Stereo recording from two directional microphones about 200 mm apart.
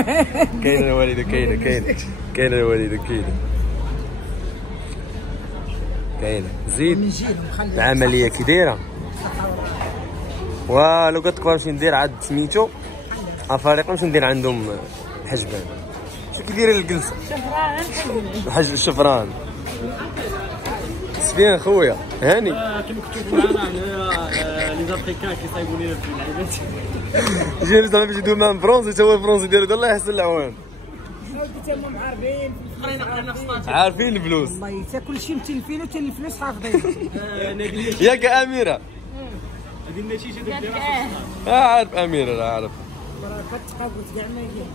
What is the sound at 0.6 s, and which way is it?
Speech, 10° left (ahead or behind).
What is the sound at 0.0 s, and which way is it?
A man's voice, 10° right (ahead or behind).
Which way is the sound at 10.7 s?
15° right (ahead or behind).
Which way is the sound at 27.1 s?
15° right (ahead or behind).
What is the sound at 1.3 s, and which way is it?
A man's voice, 10° right (ahead or behind).